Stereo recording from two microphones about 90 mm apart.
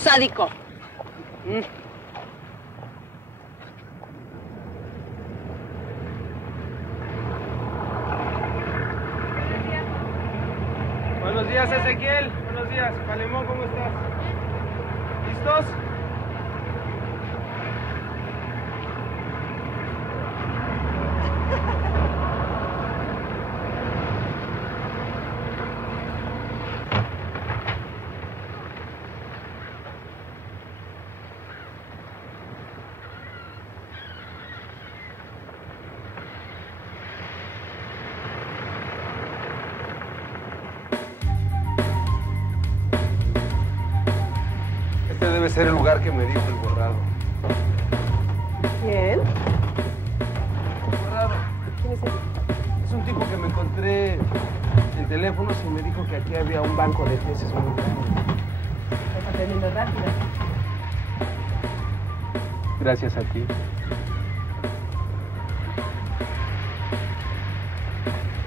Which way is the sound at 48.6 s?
25° left (ahead or behind).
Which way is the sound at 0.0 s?
20° left (ahead or behind).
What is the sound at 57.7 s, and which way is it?
Music, 25° left (ahead or behind).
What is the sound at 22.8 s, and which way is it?
Vehicle, 25° left (ahead or behind).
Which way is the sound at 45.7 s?
25° left (ahead or behind).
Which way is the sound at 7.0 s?
25° left (ahead or behind).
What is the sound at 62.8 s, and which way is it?
Speech, 20° left (ahead or behind).